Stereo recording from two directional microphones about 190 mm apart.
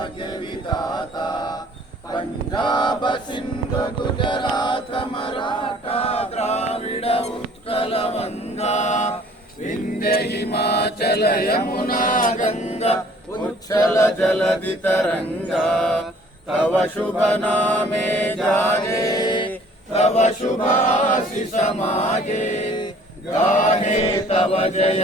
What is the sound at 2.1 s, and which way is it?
Choir, 25° left (ahead or behind).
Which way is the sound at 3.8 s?
25° left (ahead or behind).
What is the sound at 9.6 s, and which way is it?
Chant, 55° left (ahead or behind).